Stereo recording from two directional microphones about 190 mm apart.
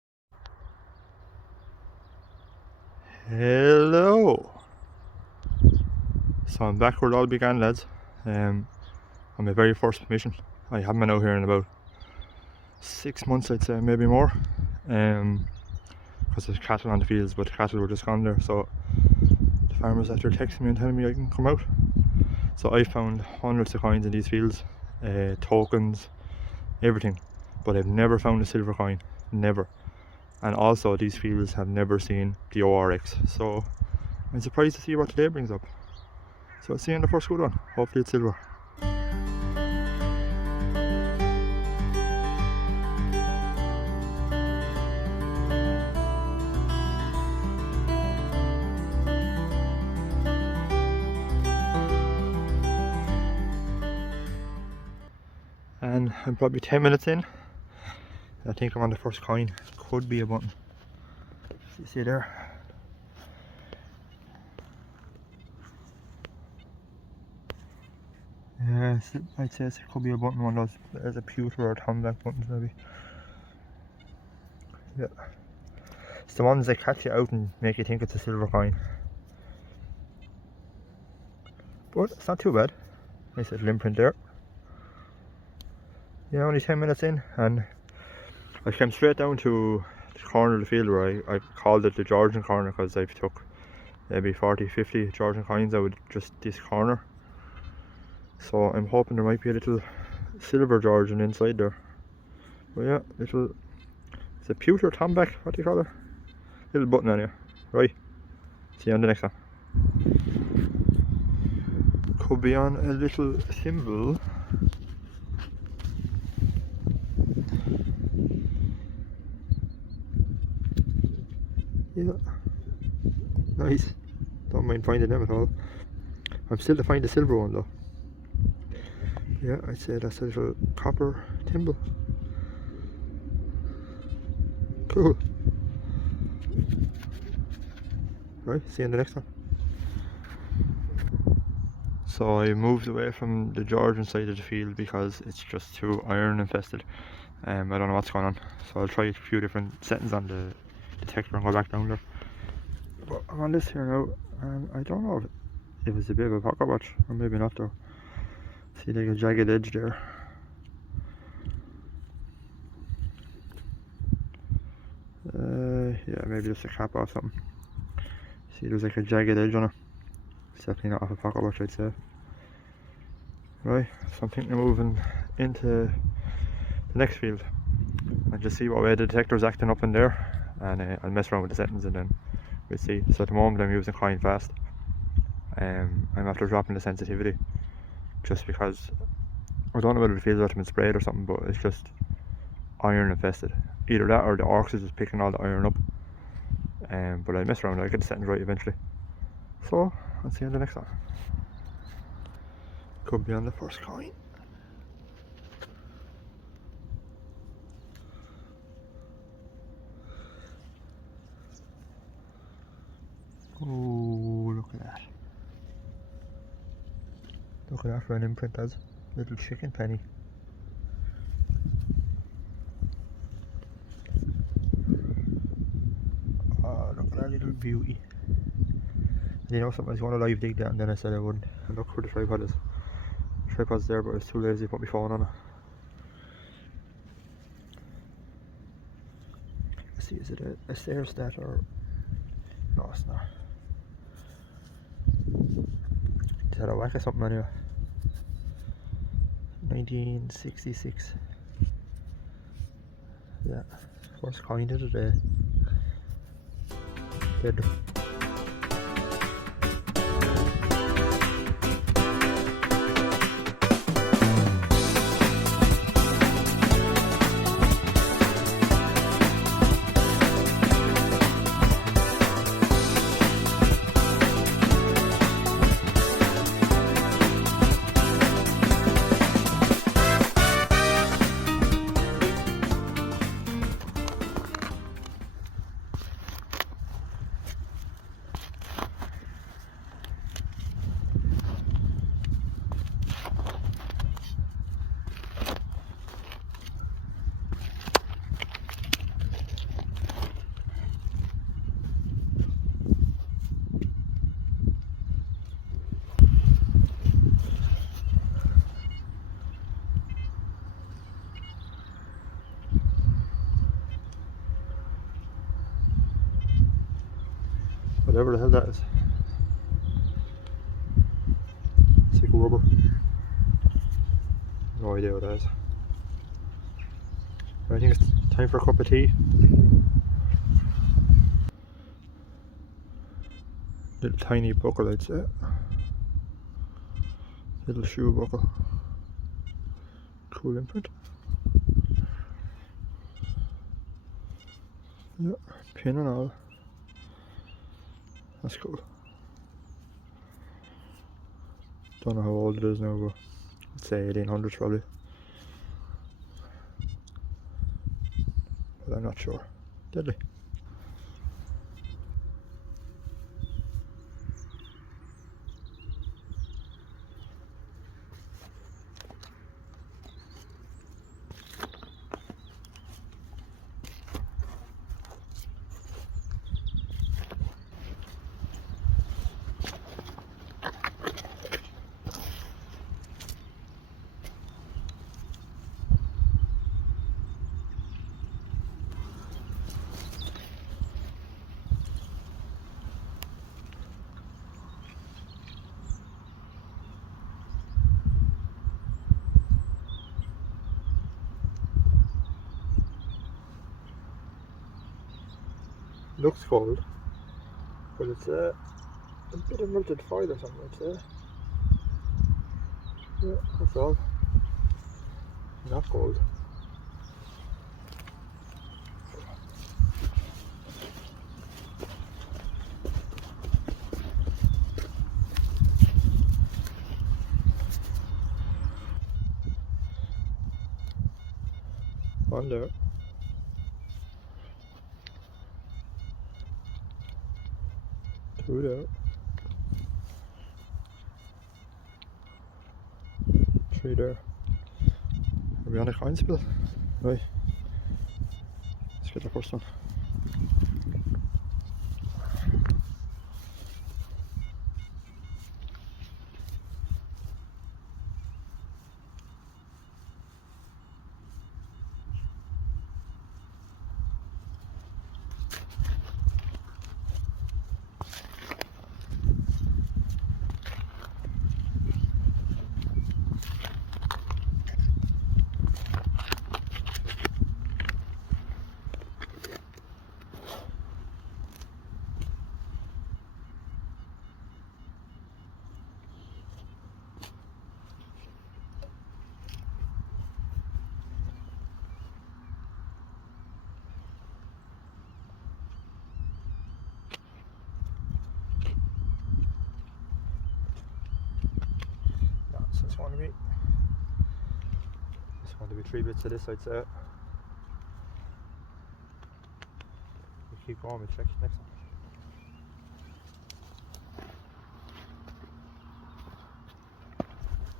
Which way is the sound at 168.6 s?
5° left (ahead or behind).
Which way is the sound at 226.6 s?
5° left (ahead or behind).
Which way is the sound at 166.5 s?
5° left (ahead or behind).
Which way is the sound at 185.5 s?
10° left (ahead or behind).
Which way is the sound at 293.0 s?
Centre (ahead or behind).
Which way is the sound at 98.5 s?
5° left (ahead or behind).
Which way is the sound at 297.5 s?
5° left (ahead or behind).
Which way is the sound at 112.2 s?
5° right (ahead or behind).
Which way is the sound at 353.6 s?
10° right (ahead or behind).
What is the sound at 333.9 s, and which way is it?
Speech, 10° right (ahead or behind).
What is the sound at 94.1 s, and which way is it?
Speech, 5° left (ahead or behind).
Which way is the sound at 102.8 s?
5° left (ahead or behind).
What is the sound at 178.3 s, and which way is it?
Speech, 15° left (ahead or behind).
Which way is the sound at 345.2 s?
5° right (ahead or behind).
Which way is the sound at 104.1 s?
5° left (ahead or behind).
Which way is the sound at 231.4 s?
15° left (ahead or behind).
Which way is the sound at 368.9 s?
10° right (ahead or behind).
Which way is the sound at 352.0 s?
10° right (ahead or behind).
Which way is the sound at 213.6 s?
15° left (ahead or behind).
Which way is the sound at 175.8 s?
10° left (ahead or behind).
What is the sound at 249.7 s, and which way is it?
Speech, 25° left (ahead or behind).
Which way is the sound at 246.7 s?
20° left (ahead or behind).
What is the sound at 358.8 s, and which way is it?
Speech, 10° right (ahead or behind).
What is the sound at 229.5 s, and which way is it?
Speech, 15° left (ahead or behind).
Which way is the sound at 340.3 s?
5° right (ahead or behind).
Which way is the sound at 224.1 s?
20° left (ahead or behind).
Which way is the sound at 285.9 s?
10° right (ahead or behind).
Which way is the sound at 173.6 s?
10° left (ahead or behind).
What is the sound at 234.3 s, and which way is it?
Speech, 20° left (ahead or behind).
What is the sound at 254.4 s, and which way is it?
Speech, 20° left (ahead or behind).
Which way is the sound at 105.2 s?
5° left (ahead or behind).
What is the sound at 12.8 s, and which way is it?
Speech, centre (ahead or behind).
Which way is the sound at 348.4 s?
10° right (ahead or behind).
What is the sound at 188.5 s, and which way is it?
Speech, 10° left (ahead or behind).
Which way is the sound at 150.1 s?
5° left (ahead or behind).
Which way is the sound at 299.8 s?
Centre (ahead or behind).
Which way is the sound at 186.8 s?
15° left (ahead or behind).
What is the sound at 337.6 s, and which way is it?
Speech, 10° right (ahead or behind).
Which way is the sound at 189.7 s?
20° left (ahead or behind).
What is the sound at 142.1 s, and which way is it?
Speech, centre (ahead or behind).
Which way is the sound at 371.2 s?
10° right (ahead or behind).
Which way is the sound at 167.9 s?
10° left (ahead or behind).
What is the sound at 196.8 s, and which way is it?
Speech, 10° left (ahead or behind).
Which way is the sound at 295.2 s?
5° left (ahead or behind).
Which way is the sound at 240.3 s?
20° left (ahead or behind).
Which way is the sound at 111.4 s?
Centre (ahead or behind).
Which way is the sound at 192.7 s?
10° left (ahead or behind).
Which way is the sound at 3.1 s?
5° right (ahead or behind).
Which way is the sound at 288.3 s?
5° right (ahead or behind).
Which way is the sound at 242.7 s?
15° left (ahead or behind).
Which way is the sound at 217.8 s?
10° left (ahead or behind).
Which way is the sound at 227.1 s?
15° left (ahead or behind).